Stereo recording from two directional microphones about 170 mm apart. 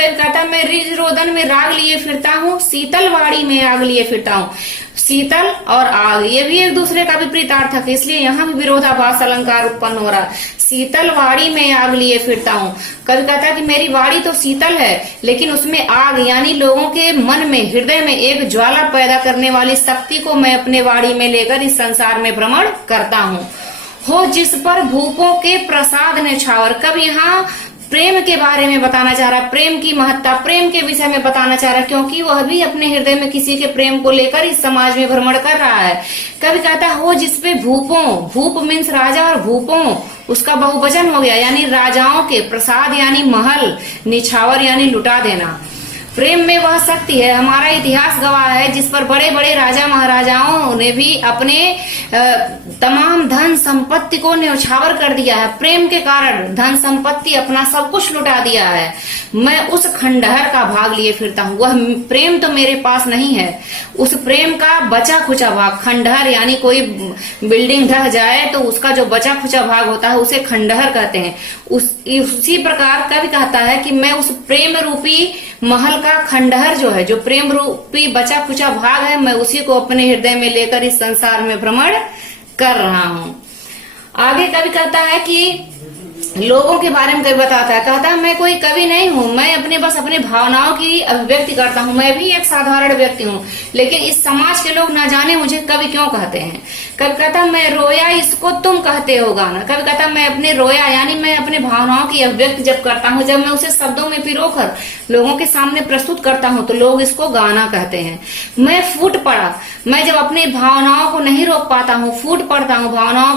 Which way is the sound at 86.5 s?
45° right (ahead or behind).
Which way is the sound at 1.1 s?
50° right (ahead or behind).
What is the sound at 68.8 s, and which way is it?
Speech, 50° right (ahead or behind).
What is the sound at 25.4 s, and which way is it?
A woman's voice, 45° right (ahead or behind).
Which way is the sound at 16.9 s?
55° right (ahead or behind).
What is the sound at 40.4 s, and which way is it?
A woman's voice, 50° right (ahead or behind).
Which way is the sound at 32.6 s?
50° right (ahead or behind).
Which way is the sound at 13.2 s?
55° right (ahead or behind).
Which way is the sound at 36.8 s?
50° right (ahead or behind).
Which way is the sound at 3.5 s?
55° right (ahead or behind).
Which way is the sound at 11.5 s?
55° right (ahead or behind).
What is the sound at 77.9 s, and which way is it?
Speech, 50° right (ahead or behind).